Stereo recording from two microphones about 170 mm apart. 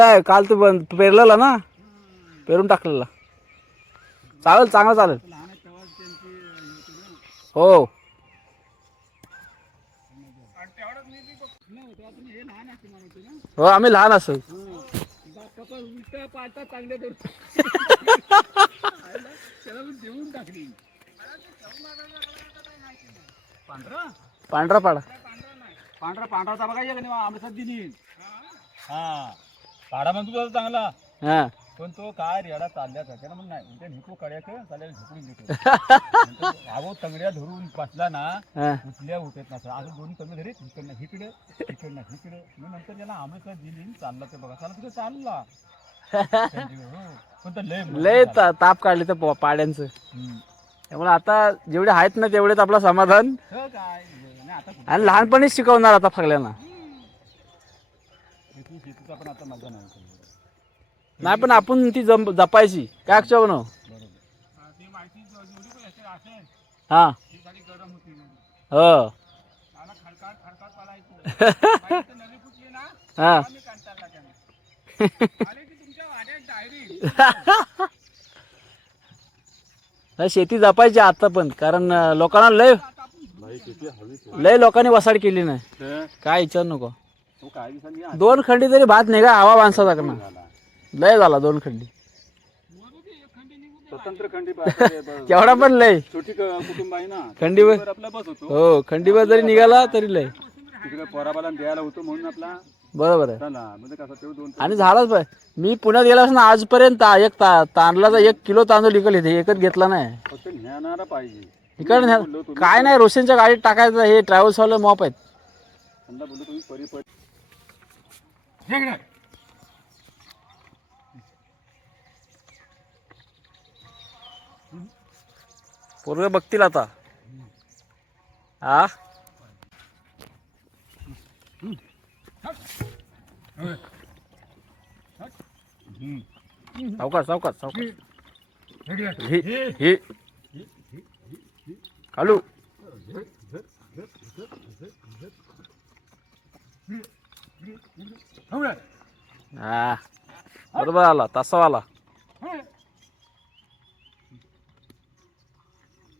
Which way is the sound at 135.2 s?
15° right (ahead or behind).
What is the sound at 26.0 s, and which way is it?
Speech, 35° left (ahead or behind).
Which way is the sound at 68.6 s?
10° right (ahead or behind).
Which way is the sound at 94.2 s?
15° left (ahead or behind).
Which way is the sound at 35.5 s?
Centre (ahead or behind).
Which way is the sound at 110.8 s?
35° left (ahead or behind).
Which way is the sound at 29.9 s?
5° right (ahead or behind).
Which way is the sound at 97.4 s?
5° right (ahead or behind).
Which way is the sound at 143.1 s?
25° right (ahead or behind).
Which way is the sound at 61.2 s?
Centre (ahead or behind).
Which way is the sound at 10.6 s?
90° right.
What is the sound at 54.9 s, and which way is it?
Speech, centre (ahead or behind).